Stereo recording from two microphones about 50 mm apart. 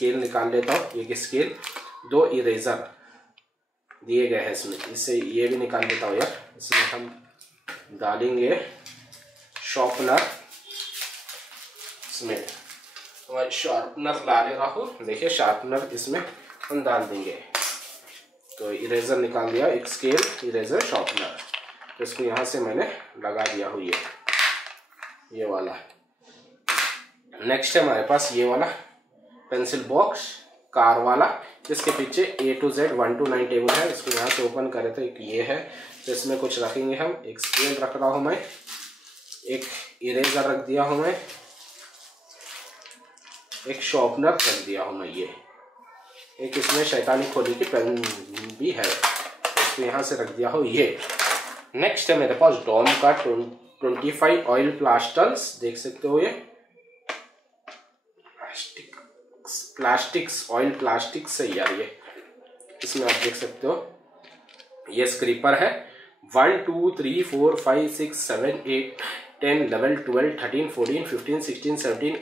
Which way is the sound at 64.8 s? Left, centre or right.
Right.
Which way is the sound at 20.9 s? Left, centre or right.
Centre.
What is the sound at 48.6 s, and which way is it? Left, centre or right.
Dishes, centre.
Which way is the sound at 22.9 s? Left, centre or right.
Right.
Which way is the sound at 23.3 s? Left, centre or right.
Centre.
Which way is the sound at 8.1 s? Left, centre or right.
Right.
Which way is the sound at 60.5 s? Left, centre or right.
Right.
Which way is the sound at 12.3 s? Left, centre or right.
Centre.